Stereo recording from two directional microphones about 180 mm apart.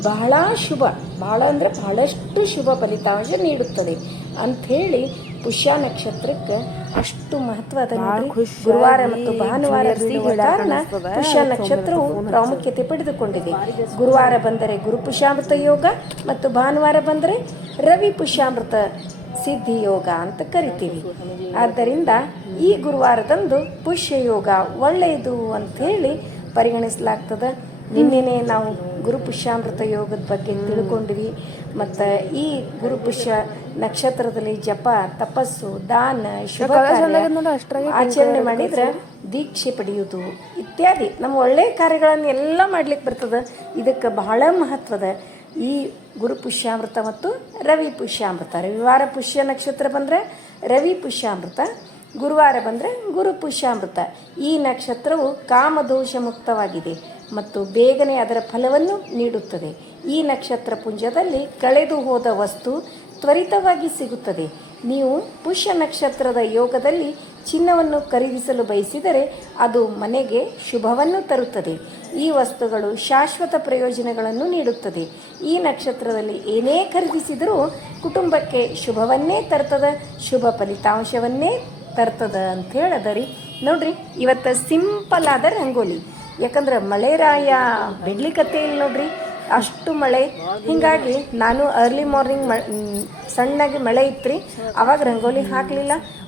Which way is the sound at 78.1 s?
20° left (ahead or behind).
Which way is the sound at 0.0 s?
25° left (ahead or behind).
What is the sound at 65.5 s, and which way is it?
A woman's voice, 20° left (ahead or behind).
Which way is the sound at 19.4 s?
20° left (ahead or behind).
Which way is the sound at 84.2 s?
5° left (ahead or behind).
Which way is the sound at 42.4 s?
Centre (ahead or behind).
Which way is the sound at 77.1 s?
20° left (ahead or behind).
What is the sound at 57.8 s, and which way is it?
A woman's voice, 20° left (ahead or behind).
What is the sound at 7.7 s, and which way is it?
A woman's voice, 15° left (ahead or behind).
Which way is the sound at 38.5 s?
20° left (ahead or behind).